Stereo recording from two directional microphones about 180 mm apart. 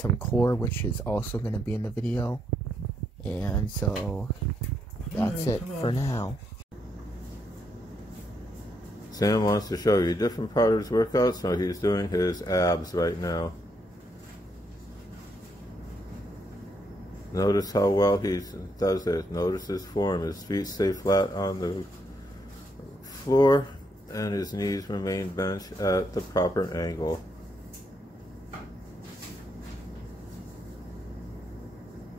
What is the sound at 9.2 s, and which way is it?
Speech, 20° left (ahead or behind).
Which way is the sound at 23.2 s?
20° left (ahead or behind).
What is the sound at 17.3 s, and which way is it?
Speech, 20° left (ahead or behind).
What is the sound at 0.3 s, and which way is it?
Speech, 15° left (ahead or behind).